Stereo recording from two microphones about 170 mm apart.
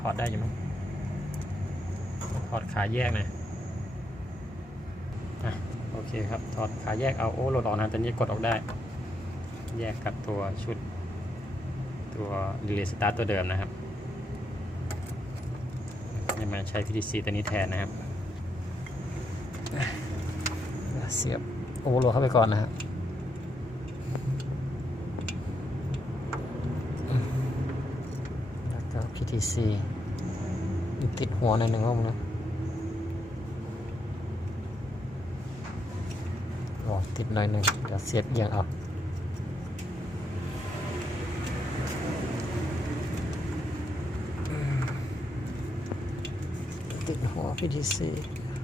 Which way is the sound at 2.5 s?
10° left (ahead or behind).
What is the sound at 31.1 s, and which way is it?
Speech, 30° left (ahead or behind).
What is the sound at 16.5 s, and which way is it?
Speech, 10° left (ahead or behind).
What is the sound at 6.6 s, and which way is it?
Speech, 10° left (ahead or behind).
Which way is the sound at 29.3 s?
20° left (ahead or behind).